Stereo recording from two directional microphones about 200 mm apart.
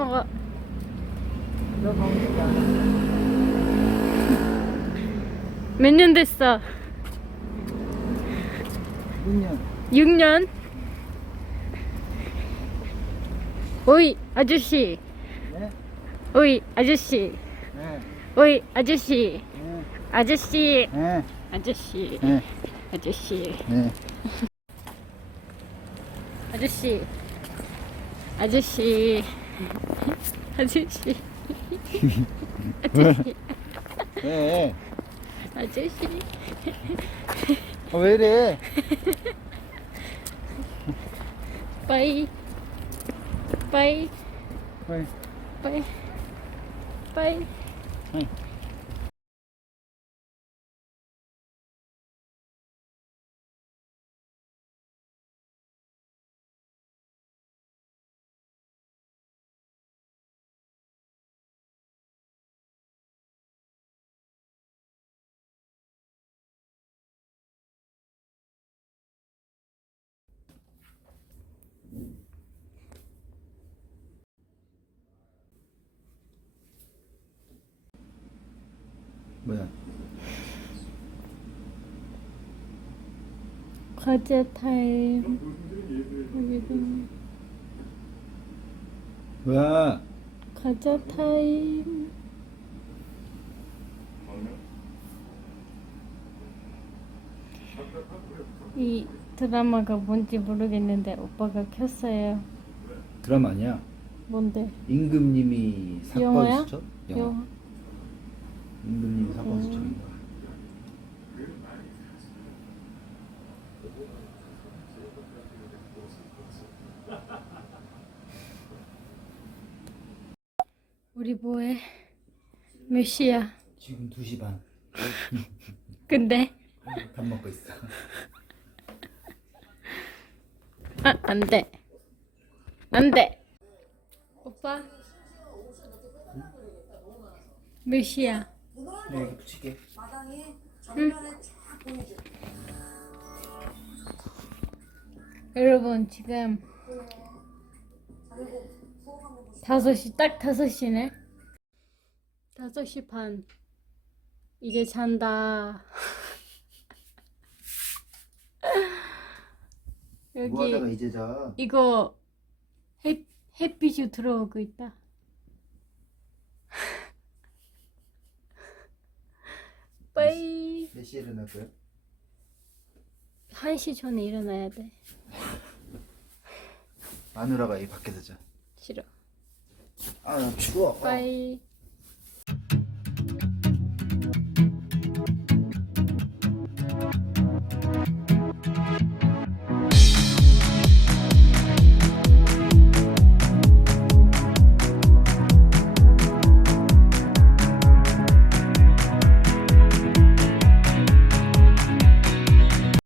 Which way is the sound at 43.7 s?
30° right (ahead or behind).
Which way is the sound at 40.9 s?
35° left (ahead or behind).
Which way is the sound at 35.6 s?
25° right (ahead or behind).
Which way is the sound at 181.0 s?
15° right (ahead or behind).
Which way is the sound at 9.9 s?
10° left (ahead or behind).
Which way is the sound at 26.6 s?
10° right (ahead or behind).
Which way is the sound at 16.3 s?
5° left (ahead or behind).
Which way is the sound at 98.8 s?
10° left (ahead or behind).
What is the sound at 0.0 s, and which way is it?
Vehicle, 20° left (ahead or behind).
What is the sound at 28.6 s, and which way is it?
Speech, 5° right (ahead or behind).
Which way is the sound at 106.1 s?
20° right (ahead or behind).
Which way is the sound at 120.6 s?
10° left (ahead or behind).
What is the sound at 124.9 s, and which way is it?
Speech, centre (ahead or behind).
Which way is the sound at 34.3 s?
35° left (ahead or behind).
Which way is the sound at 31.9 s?
35° left (ahead or behind).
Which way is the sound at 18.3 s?
10° left (ahead or behind).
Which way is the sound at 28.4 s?
20° right (ahead or behind).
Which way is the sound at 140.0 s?
10° right (ahead or behind).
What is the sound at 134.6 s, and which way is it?
A woman's voice, centre (ahead or behind).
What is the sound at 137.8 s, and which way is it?
A woman's voice, centre (ahead or behind).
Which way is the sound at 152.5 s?
20° right (ahead or behind).